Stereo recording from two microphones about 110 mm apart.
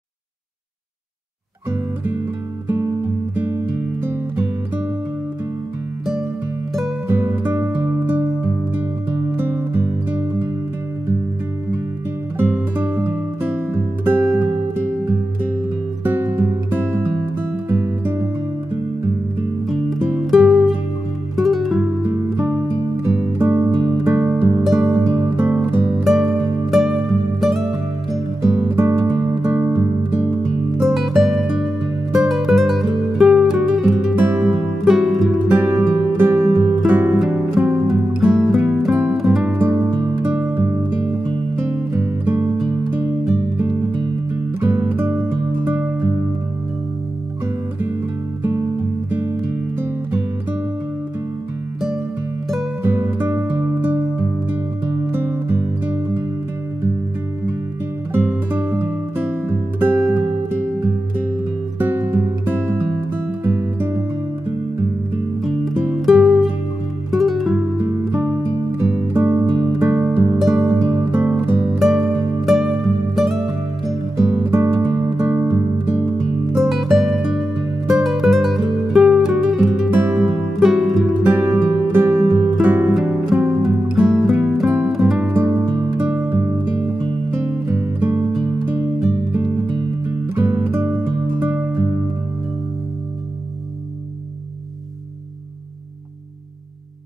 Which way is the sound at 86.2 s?
25° right (ahead or behind).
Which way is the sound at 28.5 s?
25° right (ahead or behind).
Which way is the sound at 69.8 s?
15° right (ahead or behind).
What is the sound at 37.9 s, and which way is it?
Music, 5° right (ahead or behind).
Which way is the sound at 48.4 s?
15° right (ahead or behind).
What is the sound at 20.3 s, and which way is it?
Music, 15° right (ahead or behind).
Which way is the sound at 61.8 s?
20° right (ahead or behind).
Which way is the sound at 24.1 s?
15° right (ahead or behind).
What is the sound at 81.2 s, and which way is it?
Music, 20° right (ahead or behind).